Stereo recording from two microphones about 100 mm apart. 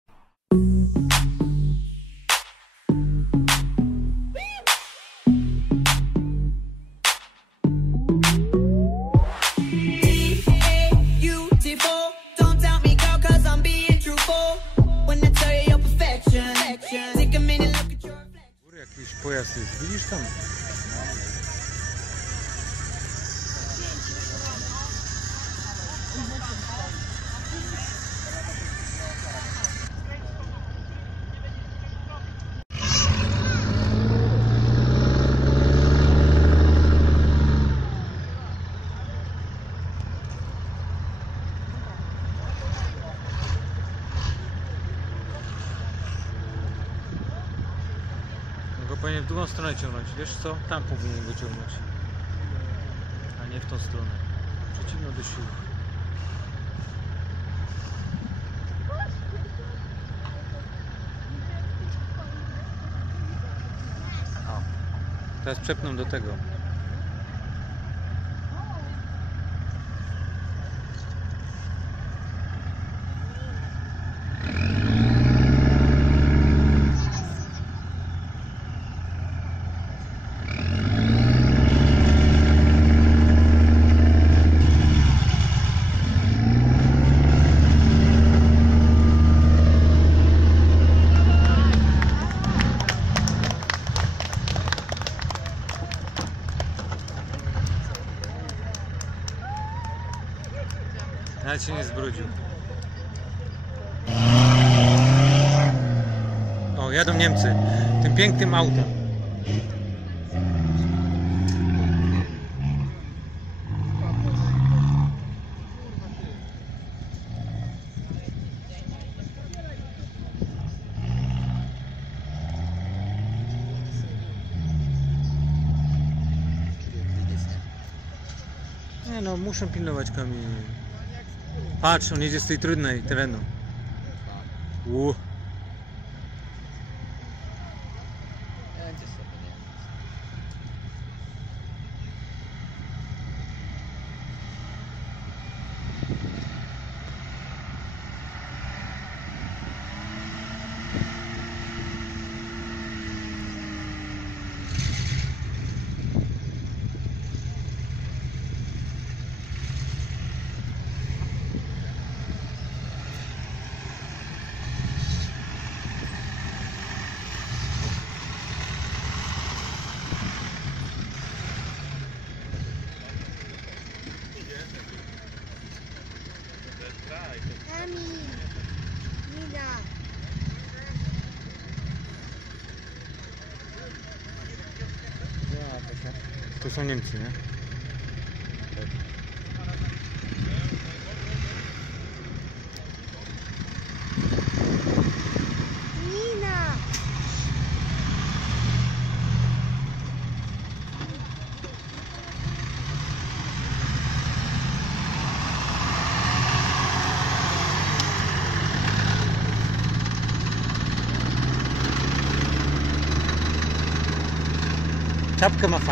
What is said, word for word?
Jakiś pojazd jest, widzisz tam? Powinien w drugą stronę ciągnąć, wiesz co? Tam powinien go ciągnąć, a nie w tą stronę, przeciwną do siły. O, teraz przepną do tego. Nawet się nie zbrudził. O, jadą Niemcy tym pięknym autem. Nie no, muszą pilnować kamieni. Patrz, on jedzie z tej trudnej terenu. Uuu. To są Niemcy, nie? Nina! Czapkę ma fajną.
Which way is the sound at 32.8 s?
30° left (ahead or behind).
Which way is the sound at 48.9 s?
15° right (ahead or behind).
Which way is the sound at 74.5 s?
20° left (ahead or behind).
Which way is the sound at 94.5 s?
15° right (ahead or behind).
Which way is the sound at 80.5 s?
20° left (ahead or behind).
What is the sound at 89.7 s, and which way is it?
Vehicle, 50° left (ahead or behind).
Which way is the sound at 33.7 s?
45° left (ahead or behind).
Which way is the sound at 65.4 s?
10° right (ahead or behind).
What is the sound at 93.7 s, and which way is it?
Music, 15° right (ahead or behind).